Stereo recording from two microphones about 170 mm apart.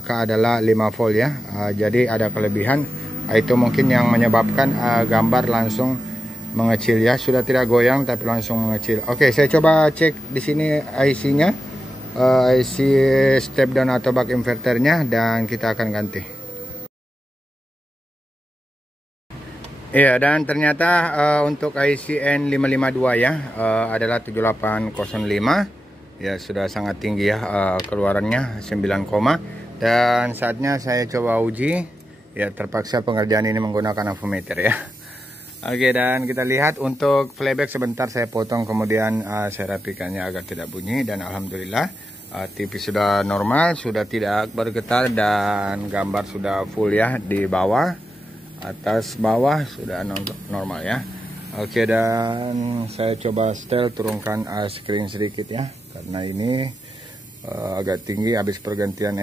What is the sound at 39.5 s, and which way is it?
Speech, 10° right (ahead or behind).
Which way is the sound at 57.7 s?
25° right (ahead or behind).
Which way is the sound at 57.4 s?
10° right (ahead or behind).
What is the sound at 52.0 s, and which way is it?
Speech, 20° right (ahead or behind).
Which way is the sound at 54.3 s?
15° right (ahead or behind).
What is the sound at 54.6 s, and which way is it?
Speech, 30° right (ahead or behind).